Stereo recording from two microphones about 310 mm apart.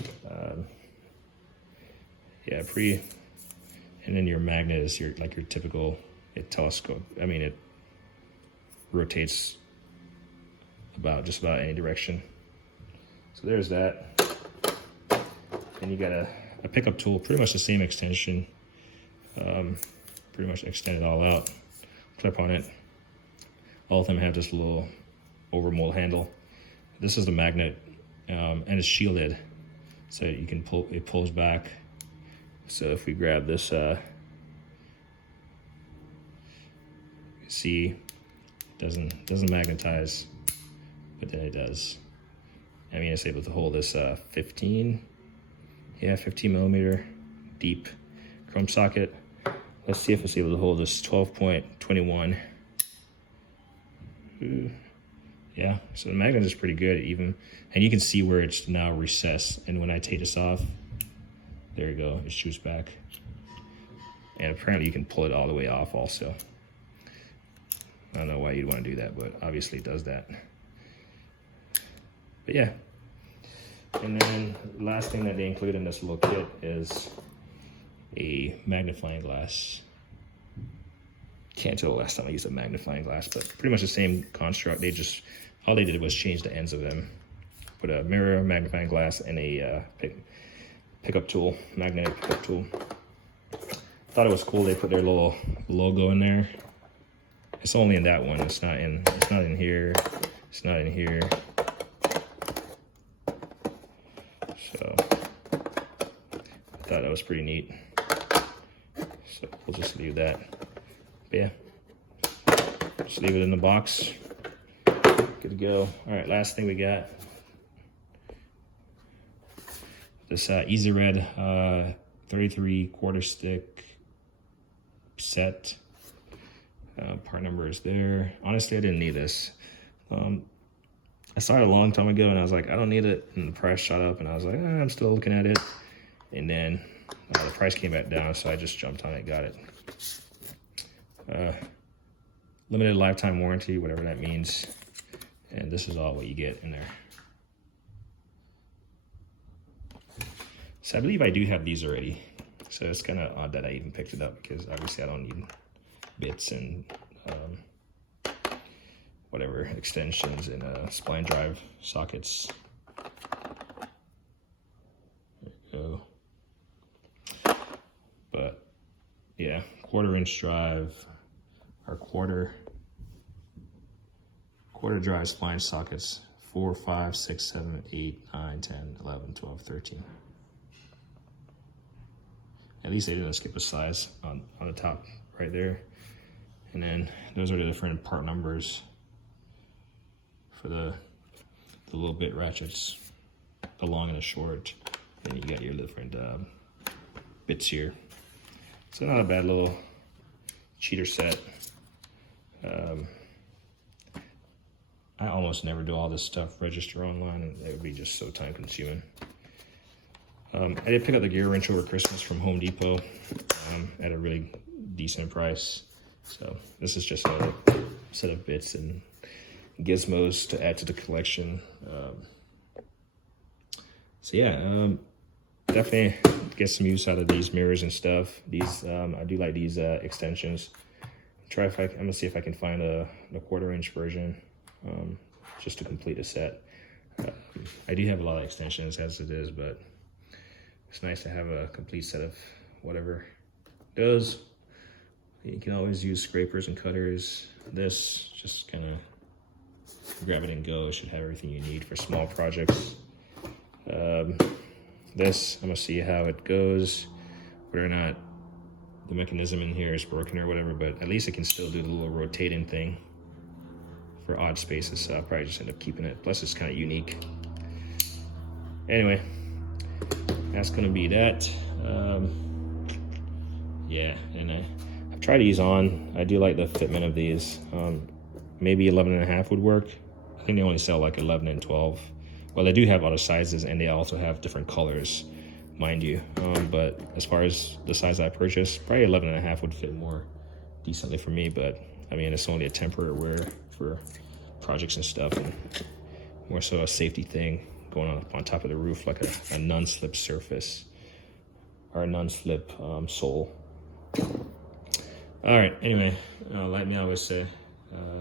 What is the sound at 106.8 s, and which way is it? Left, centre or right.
Speech, right.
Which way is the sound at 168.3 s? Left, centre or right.
Right.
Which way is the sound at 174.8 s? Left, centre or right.
Centre.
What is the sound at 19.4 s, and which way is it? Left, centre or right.
Speech, right.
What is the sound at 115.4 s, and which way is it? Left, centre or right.
Speech, right.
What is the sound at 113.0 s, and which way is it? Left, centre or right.
Speech, right.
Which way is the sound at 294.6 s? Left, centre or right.
Centre.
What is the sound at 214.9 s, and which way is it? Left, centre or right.
Speech, right.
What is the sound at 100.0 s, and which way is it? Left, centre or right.
Speech, centre.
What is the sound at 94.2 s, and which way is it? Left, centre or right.
Speech, right.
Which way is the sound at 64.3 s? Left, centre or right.
Right.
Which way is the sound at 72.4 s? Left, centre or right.
Right.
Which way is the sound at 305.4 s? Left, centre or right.
Right.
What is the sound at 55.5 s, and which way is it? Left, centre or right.
Speech, right.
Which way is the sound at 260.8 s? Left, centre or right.
Right.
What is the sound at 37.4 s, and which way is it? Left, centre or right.
Speech, right.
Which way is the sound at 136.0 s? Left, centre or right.
Right.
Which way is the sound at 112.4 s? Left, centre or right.
Centre.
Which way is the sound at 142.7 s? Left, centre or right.
Right.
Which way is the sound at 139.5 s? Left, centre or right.
Centre.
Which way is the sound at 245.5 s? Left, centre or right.
Right.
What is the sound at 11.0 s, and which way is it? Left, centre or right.
Speech, right.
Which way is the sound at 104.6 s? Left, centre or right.
Right.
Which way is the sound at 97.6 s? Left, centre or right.
Right.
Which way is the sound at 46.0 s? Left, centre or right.
Right.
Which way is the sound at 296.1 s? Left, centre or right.
Right.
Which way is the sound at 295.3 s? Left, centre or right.
Centre.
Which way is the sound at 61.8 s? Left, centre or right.
Right.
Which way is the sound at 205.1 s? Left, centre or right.
Centre.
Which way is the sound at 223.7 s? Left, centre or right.
Right.